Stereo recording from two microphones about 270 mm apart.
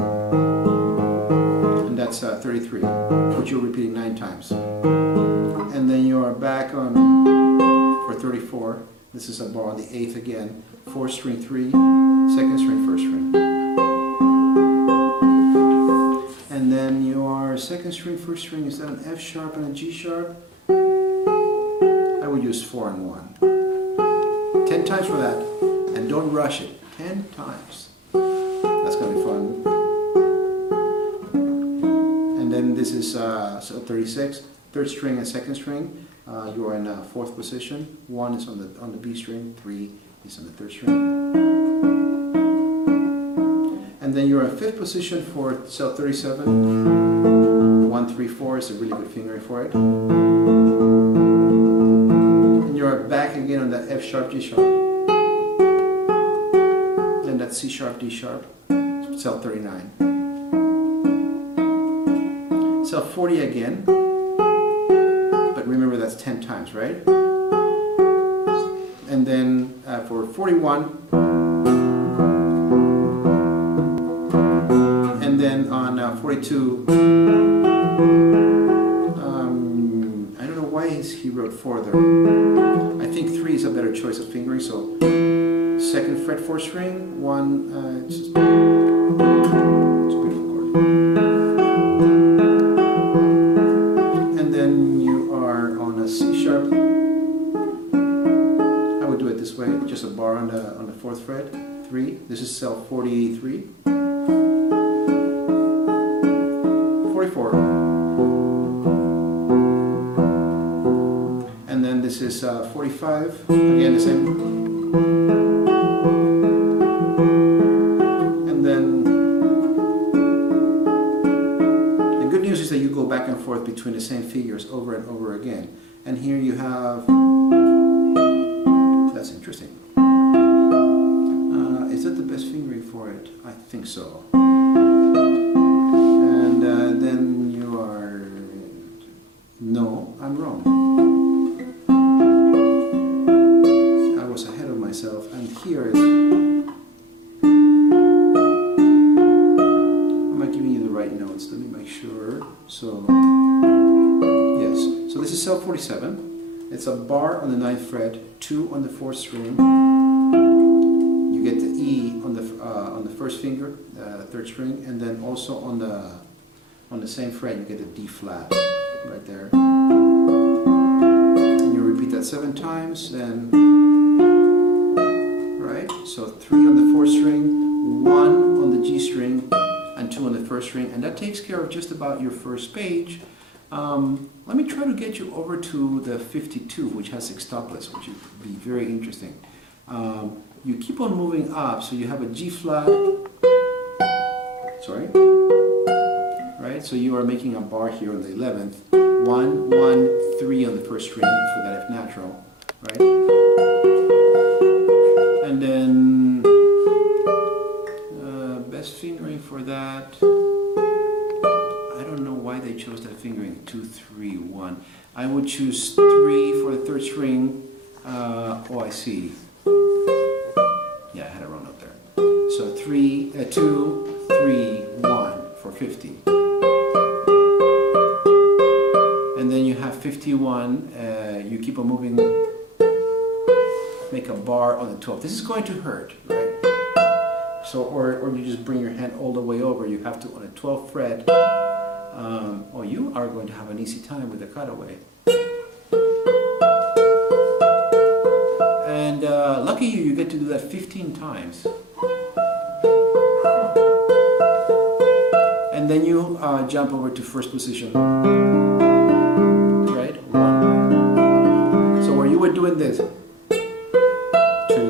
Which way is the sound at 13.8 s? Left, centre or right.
Centre.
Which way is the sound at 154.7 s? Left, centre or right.
Centre.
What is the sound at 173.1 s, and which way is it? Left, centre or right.
Music, centre.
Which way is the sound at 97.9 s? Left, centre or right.
Centre.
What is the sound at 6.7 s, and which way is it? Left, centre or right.
Speech, centre.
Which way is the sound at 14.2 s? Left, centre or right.
Centre.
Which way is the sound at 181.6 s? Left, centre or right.
Centre.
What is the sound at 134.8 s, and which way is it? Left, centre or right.
Music, centre.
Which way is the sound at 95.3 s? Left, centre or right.
Centre.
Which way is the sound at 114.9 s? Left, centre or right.
Centre.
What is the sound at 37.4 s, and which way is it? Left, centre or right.
Speech, centre.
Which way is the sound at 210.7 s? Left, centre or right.
Centre.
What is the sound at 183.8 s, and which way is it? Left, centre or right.
Speech, right.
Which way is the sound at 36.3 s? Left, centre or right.
Centre.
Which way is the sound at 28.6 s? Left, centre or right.
Centre.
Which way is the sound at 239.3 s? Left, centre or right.
Right.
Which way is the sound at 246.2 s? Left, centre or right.
Centre.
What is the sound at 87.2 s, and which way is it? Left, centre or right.
Speech, centre.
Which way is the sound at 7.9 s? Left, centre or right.
Centre.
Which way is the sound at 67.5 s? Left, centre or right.
Centre.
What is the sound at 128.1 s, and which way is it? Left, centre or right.
Music, right.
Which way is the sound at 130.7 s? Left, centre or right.
Centre.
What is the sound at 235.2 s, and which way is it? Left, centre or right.
Speech, centre.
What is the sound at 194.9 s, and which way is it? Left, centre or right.
Speech, centre.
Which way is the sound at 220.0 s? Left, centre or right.
Centre.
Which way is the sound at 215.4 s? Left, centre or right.
Centre.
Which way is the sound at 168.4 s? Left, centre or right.
Centre.